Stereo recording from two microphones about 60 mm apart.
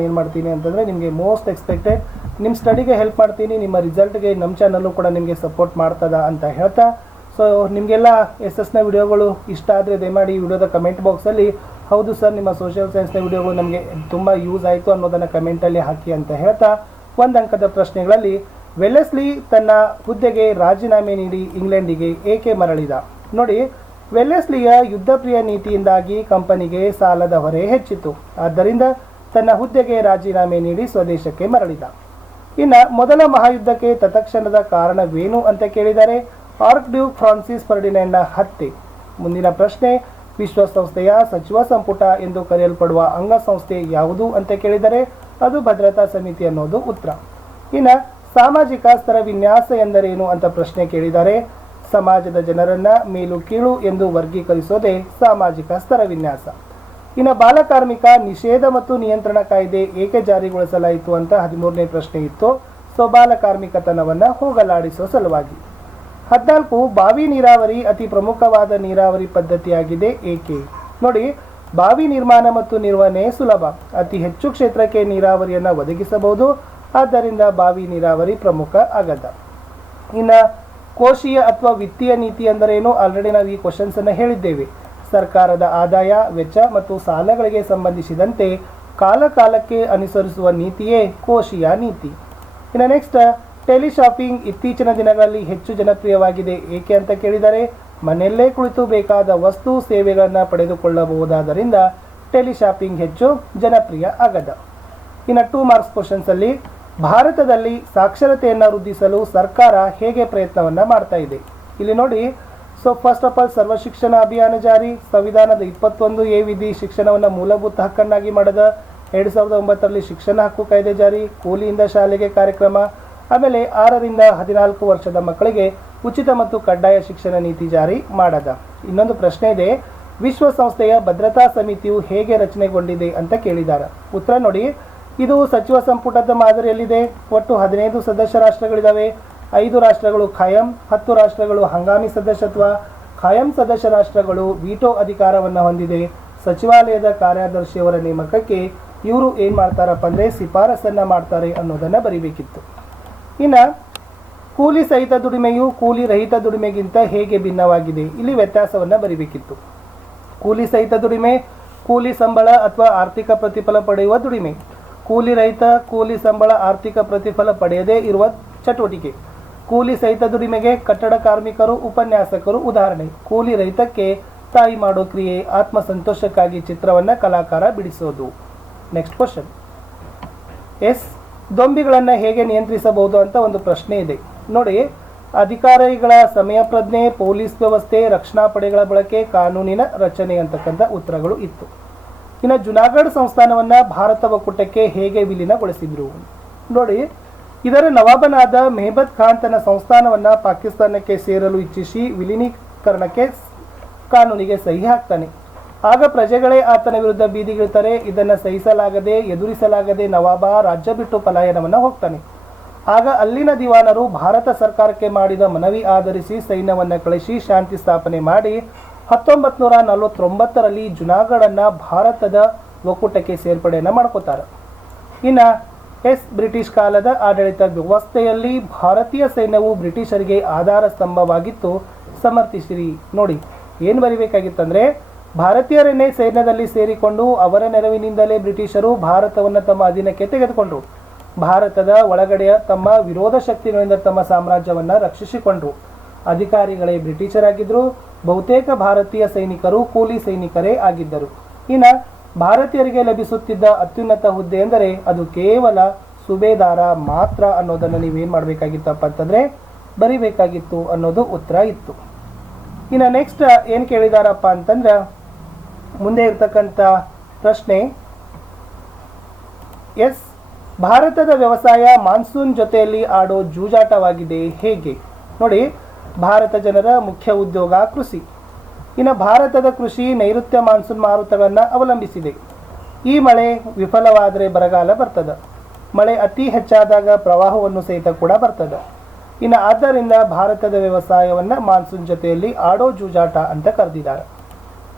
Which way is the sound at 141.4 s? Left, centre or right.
Centre.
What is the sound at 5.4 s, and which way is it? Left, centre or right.
A man's voice, centre.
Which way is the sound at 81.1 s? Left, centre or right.
Centre.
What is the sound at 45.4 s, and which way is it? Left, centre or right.
Speech, centre.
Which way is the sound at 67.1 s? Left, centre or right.
Left.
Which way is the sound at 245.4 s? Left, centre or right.
Centre.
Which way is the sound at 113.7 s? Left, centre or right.
Centre.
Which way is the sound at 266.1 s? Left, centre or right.
Centre.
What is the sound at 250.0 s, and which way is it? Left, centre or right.
A woman's voice, left.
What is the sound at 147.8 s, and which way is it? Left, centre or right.
Speech, centre.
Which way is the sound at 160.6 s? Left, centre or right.
Centre.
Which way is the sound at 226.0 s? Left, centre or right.
Centre.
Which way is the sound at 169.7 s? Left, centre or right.
Centre.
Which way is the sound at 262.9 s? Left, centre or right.
Centre.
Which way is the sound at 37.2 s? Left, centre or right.
Left.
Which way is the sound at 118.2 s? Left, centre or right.
Centre.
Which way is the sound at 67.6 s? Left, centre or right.
Centre.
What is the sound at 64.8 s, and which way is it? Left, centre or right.
Speech, centre.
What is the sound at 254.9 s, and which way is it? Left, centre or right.
Speech, centre.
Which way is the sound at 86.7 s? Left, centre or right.
Centre.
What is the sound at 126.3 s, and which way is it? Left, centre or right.
Speech, centre.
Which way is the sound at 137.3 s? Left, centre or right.
Centre.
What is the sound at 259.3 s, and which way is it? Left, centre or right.
A woman's voice, centre.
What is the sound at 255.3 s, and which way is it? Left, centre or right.
Speech, centre.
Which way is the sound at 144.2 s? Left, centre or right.
Centre.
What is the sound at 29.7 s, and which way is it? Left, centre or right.
Speech, centre.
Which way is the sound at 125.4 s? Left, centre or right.
Centre.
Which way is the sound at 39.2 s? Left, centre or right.
Centre.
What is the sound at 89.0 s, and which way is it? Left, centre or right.
Speech, centre.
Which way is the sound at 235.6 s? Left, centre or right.
Centre.